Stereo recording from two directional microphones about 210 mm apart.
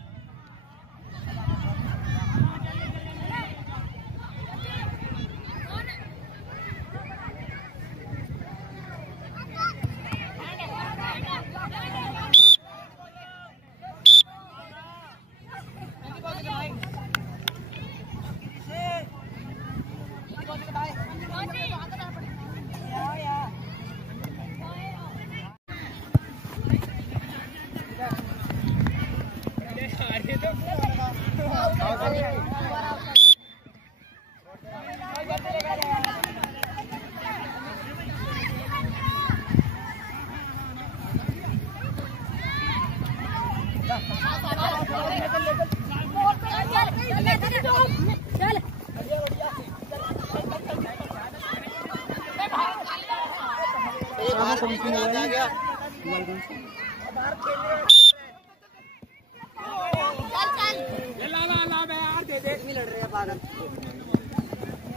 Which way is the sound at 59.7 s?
10° left (ahead or behind).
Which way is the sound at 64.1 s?
20° right (ahead or behind).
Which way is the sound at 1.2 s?
25° right (ahead or behind).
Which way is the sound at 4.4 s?
30° right (ahead or behind).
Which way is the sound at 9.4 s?
15° left (ahead or behind).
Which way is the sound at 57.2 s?
40° right (ahead or behind).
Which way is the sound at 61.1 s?
25° right (ahead or behind).